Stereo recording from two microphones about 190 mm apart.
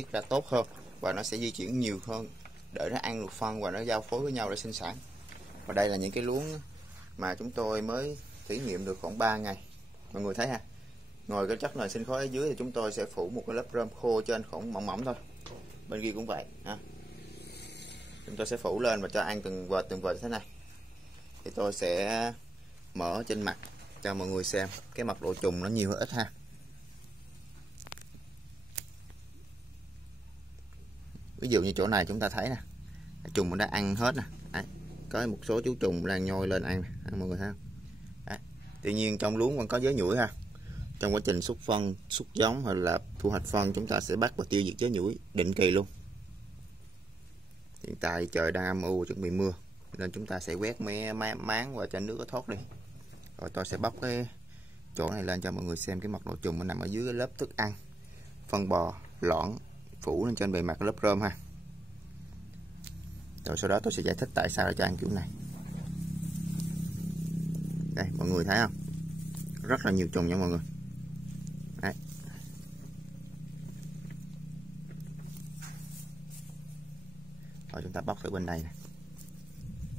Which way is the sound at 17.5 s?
60° left (ahead or behind).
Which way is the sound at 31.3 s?
20° right (ahead or behind).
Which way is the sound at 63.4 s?
10° right (ahead or behind).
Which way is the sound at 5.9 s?
25° right (ahead or behind).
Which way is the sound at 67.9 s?
15° right (ahead or behind).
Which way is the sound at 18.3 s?
Centre (ahead or behind).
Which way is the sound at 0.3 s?
5° right (ahead or behind).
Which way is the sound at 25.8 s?
15° right (ahead or behind).